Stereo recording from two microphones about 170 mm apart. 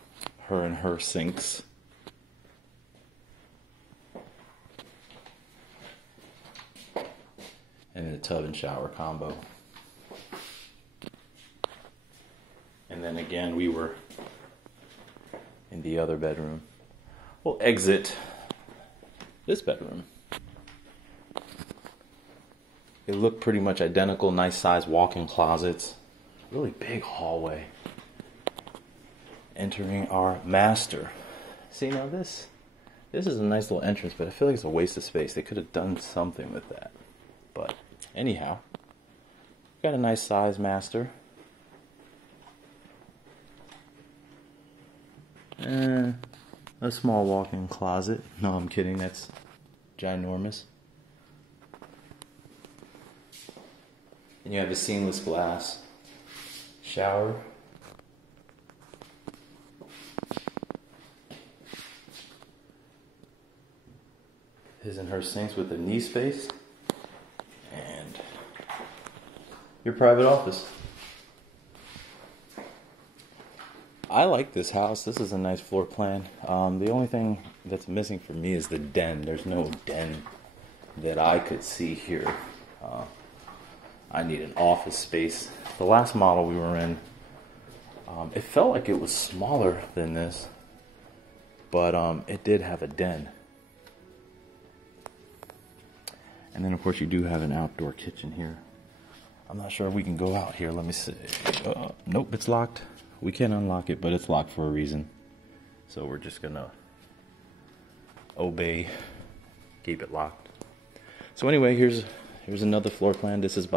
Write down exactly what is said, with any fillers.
her and her sinks. And the tub and shower combo. And then again, we were in the other bedroom. We'll exit this bedroom. They look pretty much identical, nice size walk-in closets. Really big hallway. Entering our master. See, now this, this is a nice little entrance, but I feel like it's a waste of space. They could have done something with that. But anyhow, got a nice size master. And a small walk-in closet. No, I'm kidding. That's ginormous. And you have a seamless glass shower. His and her sinks with the knee space. And your private office. I like this house. This is a nice floor plan. Um, the only thing that's missing for me is the den. There's no den that I could see here. Uh, I need an office space. The last model we were in, um, it felt like it was smaller than this, but um, it did have a den. And then of course you do have an outdoor kitchen here. I'm not sure if we can go out here. Let me see. Uh, nope, it's locked. We can unlock it, but it's locked for a reason. So we're just gonna obey, keep it locked. So anyway, here's here's another floor plan. This is by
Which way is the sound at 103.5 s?
40° left (ahead or behind).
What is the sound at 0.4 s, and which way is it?
Speech, 40° left (ahead or behind).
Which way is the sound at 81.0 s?
45° left (ahead or behind).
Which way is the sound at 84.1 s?
55° left (ahead or behind).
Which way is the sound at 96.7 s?
45° left (ahead or behind).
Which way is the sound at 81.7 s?
55° left (ahead or behind).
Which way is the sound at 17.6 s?
60° left (ahead or behind).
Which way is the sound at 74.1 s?
50° left (ahead or behind).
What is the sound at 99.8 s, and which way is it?
Speech, 45° left (ahead or behind).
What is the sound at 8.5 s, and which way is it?
Speech, 40° left (ahead or behind).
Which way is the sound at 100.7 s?
65° left (ahead or behind).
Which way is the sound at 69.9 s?
50° left (ahead or behind).